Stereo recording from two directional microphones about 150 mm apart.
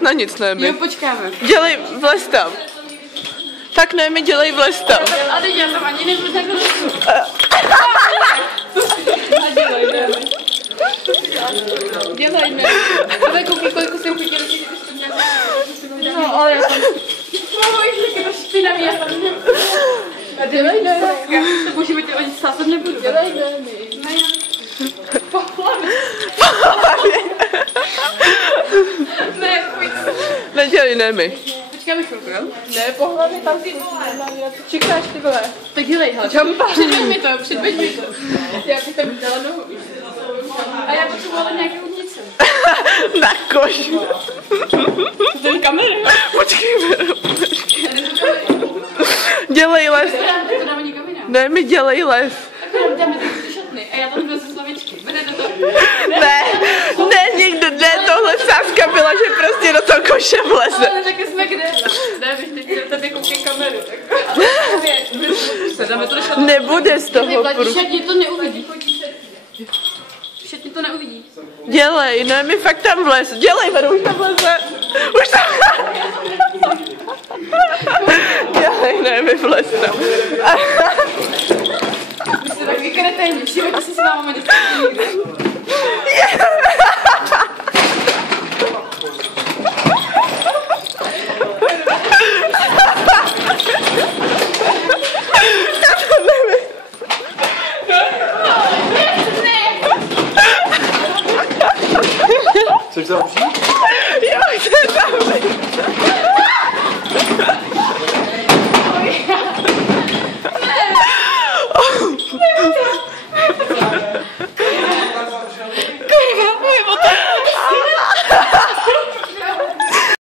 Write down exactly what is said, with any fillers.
Na nic, Noemi. Jo, počkáme. Dělej, vlez tam. Tak Noemi, dělej, vlez tam. A teď já tam ani nebudu takhle. A dělej, Noemi. Dělej, Noemi. Ale koukej, kolik jsem chutila, že jsi to nějak... No, ale já tam... Mohu ještě taky špinavý, já tam... A dělej, Noemi. Já se božím, že oni stát nebudu. Dělej, Noemi. Pohlavě. Pohlavě. Ne, pojď. Nedělej, Noemi. Počkáme chvilku, jo? Ne, pohlavě tam ty vole. Čekáš, ty vole. Tak dělej, hele. Předveď mi to, předveď mi to. Já bych tam dala nohu. A já potřebovala nějaké unice. Na koš. To je kamery. Počkej, počkej. Dělej les. To dáme někam jinam. Noemi, dělej les. Tak dáme ty šatny a já tam vlezu z lavičky. Budete to? Ne, ne, nikdo, ne, tohle sázka byla, že prostě do toho koše vleze. Ale taky jsme kde? Ne, bych teď tady koukej kameru, tak. Nebude z toho průst. Šatně to neuvidí. Šatně to neuvidí. Dělej, no mi fakt tam vlez. Dělej, Veru, už tam vleze. Už tam dělej, no mi vlez tam. Vy jste takový kreténi, všimejte si s náma dětství nikdy. Chceš zavřít? Jo, chceš zavřít. Kurva, můj motor.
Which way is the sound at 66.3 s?
15° right (ahead or behind).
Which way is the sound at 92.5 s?
25° left (ahead or behind).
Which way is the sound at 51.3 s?
5° left (ahead or behind).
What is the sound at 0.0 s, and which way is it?
A woman's voice, centre (ahead or behind).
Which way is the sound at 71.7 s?
Centre (ahead or behind).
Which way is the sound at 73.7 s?
10° left (ahead or behind).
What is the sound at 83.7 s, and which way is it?
Speech, 10° left (ahead or behind).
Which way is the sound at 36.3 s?
10° right (ahead or behind).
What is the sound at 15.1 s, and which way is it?
Speech, 20° left (ahead or behind).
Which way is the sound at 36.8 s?
30° right (ahead or behind).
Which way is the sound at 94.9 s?
10° left (ahead or behind).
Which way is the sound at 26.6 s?
15° left (ahead or behind).